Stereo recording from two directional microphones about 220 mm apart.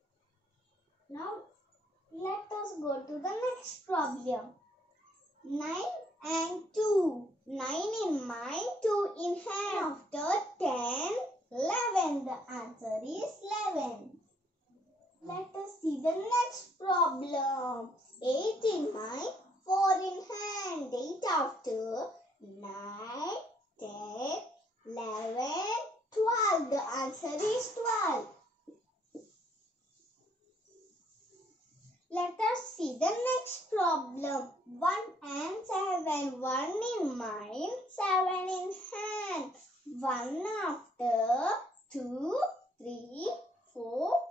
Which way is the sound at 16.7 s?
20° left (ahead or behind).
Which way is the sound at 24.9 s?
20° left (ahead or behind).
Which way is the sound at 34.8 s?
5° left (ahead or behind).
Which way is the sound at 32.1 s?
5° left (ahead or behind).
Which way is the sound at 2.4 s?
15° left (ahead or behind).